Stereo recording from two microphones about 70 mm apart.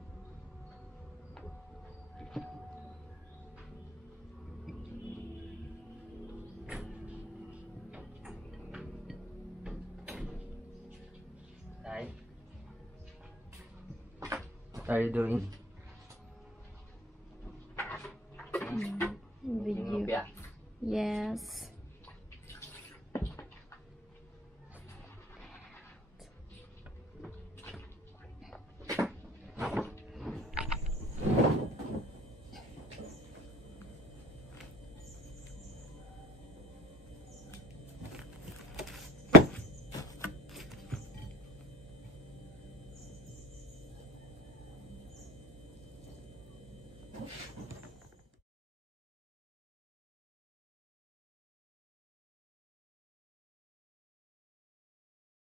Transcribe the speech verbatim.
Hi. What are you doing? Mm, video. Yes.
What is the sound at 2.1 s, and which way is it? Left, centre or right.
Music, centre.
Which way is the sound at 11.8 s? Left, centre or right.
Centre.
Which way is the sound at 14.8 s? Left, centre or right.
Right.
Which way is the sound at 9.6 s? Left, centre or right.
Centre.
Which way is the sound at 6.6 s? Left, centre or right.
Centre.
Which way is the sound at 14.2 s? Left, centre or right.
Right.